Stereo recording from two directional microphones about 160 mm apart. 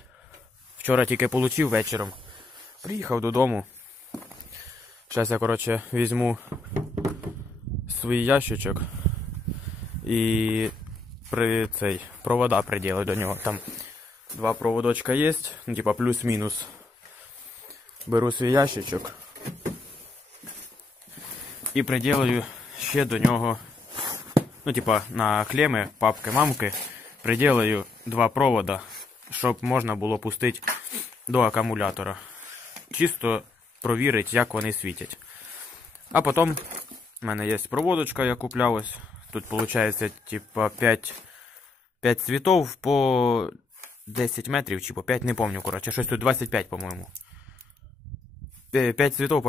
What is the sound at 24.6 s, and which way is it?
Speech, centre (ahead or behind).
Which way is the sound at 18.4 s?
25° right (ahead or behind).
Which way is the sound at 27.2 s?
10° right (ahead or behind).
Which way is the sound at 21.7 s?
Centre (ahead or behind).